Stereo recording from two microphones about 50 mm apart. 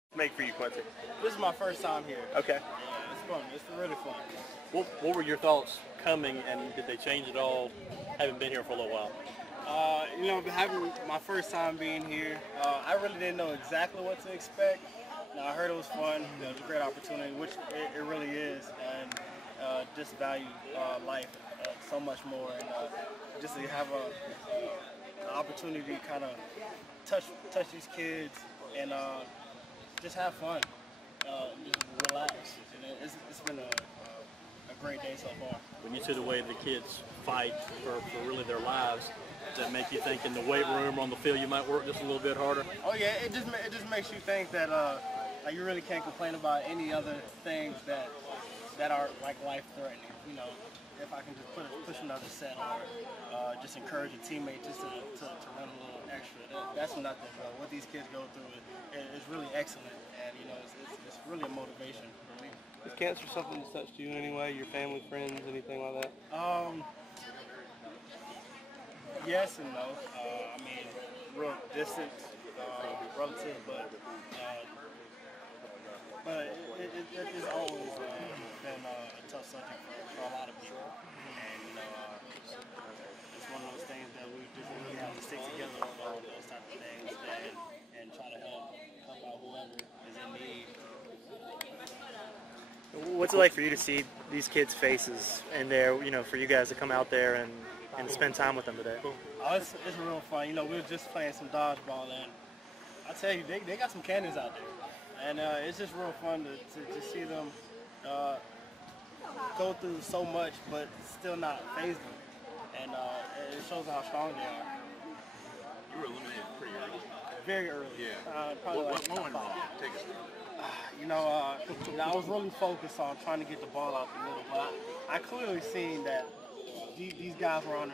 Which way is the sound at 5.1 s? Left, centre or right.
Right.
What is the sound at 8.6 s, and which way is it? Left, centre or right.
A man's voice, centre.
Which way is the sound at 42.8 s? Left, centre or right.
Centre.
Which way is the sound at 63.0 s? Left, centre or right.
Left.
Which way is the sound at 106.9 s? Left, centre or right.
Centre.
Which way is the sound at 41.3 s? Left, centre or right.
Right.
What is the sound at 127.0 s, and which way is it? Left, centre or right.
Speech, centre.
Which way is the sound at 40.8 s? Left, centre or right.
Right.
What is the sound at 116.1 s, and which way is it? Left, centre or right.
Speech, centre.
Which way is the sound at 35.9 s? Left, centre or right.
Right.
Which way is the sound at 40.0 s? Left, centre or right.
Right.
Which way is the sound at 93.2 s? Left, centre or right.
Right.